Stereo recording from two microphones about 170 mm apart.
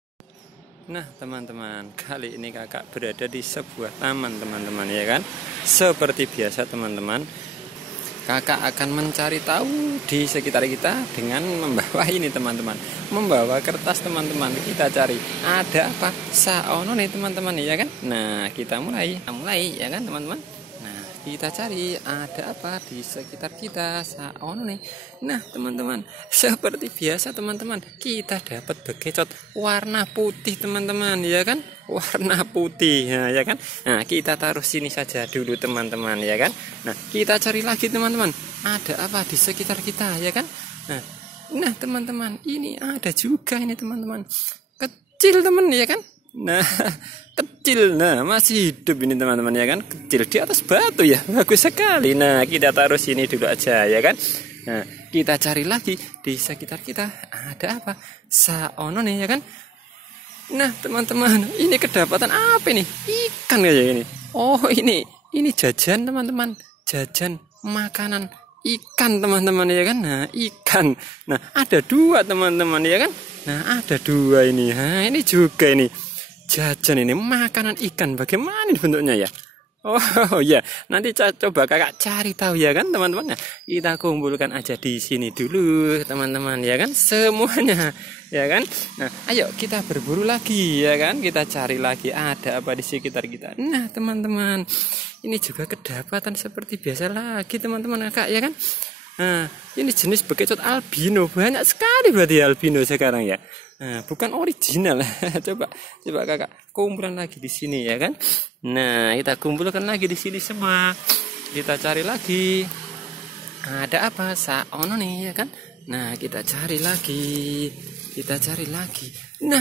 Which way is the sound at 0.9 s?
30° right (ahead or behind).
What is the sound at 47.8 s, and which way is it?
Speech, 35° right (ahead or behind).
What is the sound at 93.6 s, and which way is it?
Speech, 30° right (ahead or behind).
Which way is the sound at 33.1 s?
30° right (ahead or behind).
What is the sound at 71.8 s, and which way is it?
Speech, 25° right (ahead or behind).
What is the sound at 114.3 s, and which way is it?
Speech, 25° right (ahead or behind).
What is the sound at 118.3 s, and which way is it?
Speech, 25° right (ahead or behind).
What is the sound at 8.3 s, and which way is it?
Speech, 25° right (ahead or behind).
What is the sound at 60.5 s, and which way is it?
Speech, 25° right (ahead or behind).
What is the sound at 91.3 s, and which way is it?
Speech, 25° right (ahead or behind).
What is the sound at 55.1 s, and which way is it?
Speech, 15° right (ahead or behind).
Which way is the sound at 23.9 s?
35° right (ahead or behind).